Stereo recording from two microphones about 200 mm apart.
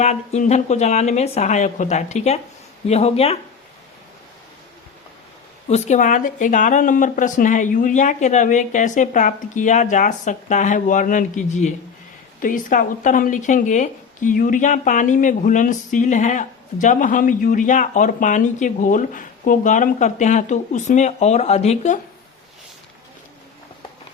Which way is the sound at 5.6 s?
35° left (ahead or behind).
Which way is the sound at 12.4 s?
40° left (ahead or behind).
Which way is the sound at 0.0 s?
35° left (ahead or behind).